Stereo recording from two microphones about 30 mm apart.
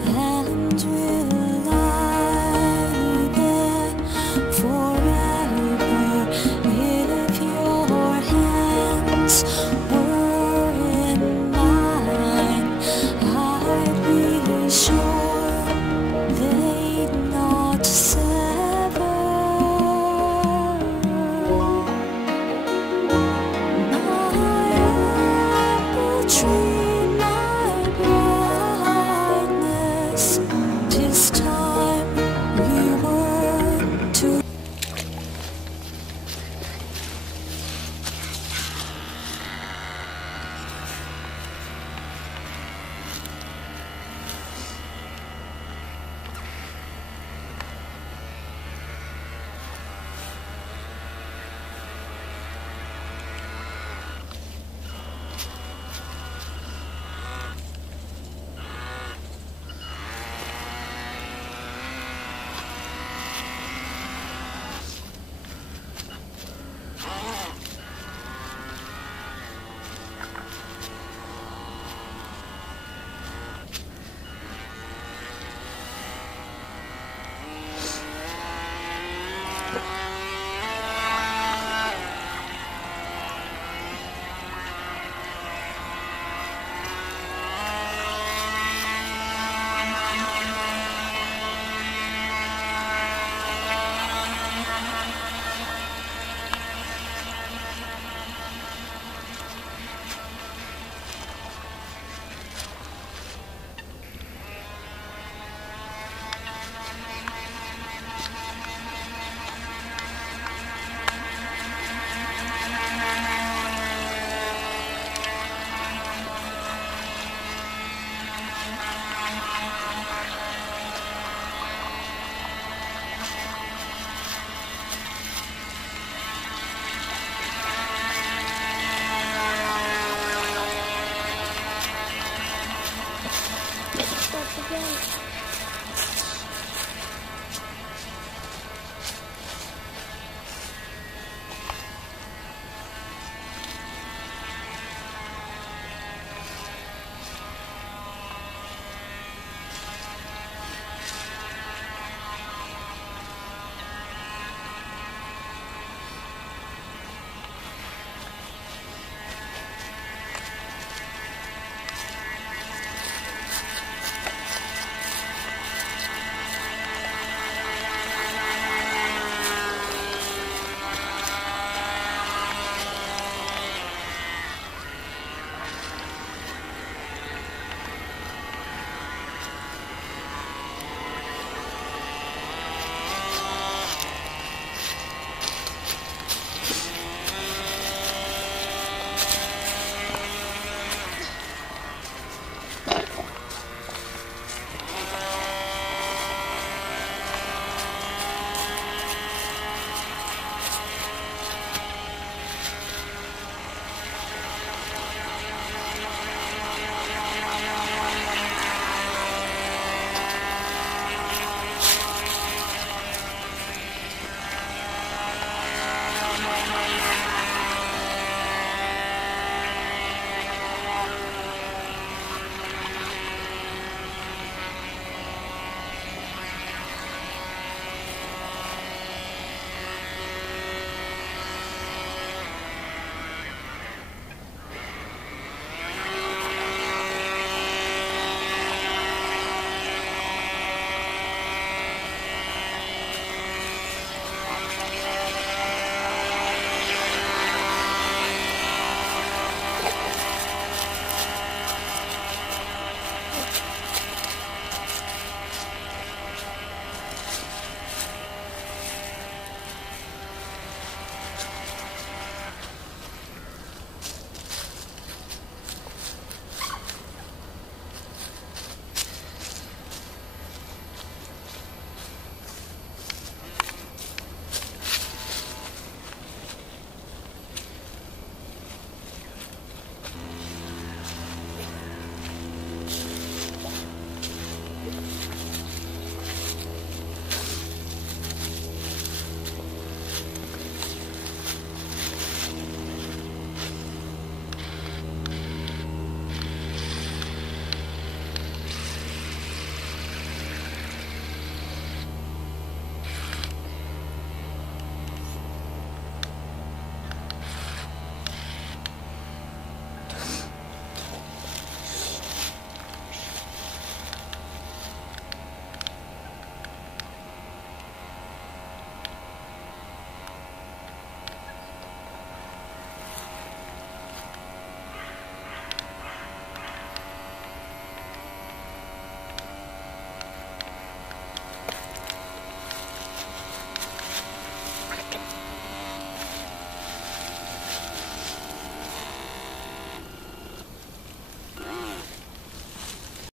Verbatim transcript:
and will lie there forever if your hands were in mine. I'd be sure they'd not sever. My apple tree, my brightness, 'tis time we were to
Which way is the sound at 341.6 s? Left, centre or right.
Centre.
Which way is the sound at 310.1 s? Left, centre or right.
Left.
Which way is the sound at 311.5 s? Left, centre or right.
Right.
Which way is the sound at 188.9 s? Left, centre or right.
Centre.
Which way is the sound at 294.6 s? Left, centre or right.
Centre.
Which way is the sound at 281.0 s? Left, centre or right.
Right.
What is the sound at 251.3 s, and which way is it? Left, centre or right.
Vehicle, centre.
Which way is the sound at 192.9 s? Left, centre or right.
Left.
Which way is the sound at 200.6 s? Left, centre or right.
Right.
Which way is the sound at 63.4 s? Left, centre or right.
Centre.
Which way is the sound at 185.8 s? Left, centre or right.
Right.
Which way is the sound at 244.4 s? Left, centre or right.
Centre.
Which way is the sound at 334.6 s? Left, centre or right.
Right.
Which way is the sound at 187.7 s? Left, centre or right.
Right.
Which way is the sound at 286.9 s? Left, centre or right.
Right.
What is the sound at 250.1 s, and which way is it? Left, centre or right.
Vehicle, centre.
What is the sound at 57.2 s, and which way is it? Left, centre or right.
Vehicle, centre.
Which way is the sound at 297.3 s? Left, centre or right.
Centre.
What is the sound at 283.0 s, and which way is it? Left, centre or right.
Music, right.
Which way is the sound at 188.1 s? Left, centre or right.
Centre.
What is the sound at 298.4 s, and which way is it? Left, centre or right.
Vehicle, centre.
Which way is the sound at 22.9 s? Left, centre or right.
Centre.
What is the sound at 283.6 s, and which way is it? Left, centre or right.
Music, right.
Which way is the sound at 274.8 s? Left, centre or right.
Left.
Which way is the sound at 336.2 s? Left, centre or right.
Right.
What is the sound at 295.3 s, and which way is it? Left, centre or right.
Hum, centre.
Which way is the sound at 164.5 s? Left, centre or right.
Right.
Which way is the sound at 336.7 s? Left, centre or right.
Right.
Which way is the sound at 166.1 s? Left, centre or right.
Centre.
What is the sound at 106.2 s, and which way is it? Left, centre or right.
Vehicle, centre.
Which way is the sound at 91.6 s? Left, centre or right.
Centre.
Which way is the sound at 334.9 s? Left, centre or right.
Right.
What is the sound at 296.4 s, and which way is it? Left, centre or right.
Vehicle, centre.